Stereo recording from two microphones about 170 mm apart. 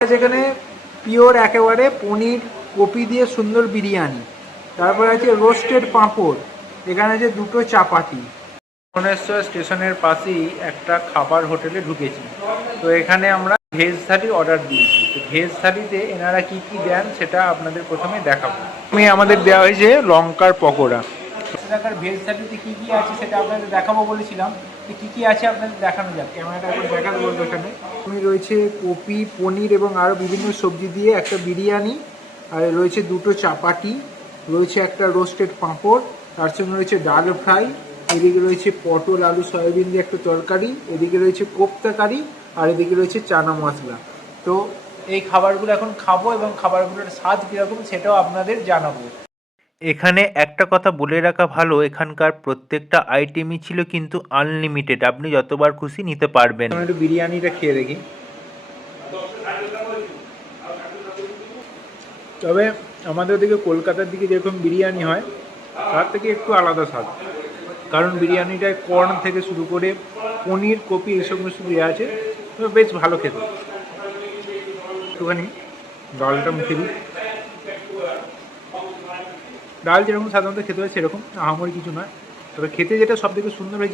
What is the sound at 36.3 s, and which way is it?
Speech, 40° left (ahead or behind).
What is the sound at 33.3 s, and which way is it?
Speech, 20° left (ahead or behind).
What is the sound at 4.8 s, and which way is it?
A man's voice, 15° left (ahead or behind).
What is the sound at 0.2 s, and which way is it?
A man's voice, 20° left (ahead or behind).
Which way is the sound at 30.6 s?
20° left (ahead or behind).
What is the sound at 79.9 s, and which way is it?
Speech, centre (ahead or behind).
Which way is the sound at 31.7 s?
Centre (ahead or behind).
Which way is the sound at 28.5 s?
5° left (ahead or behind).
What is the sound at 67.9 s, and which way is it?
A man's voice, 5° left (ahead or behind).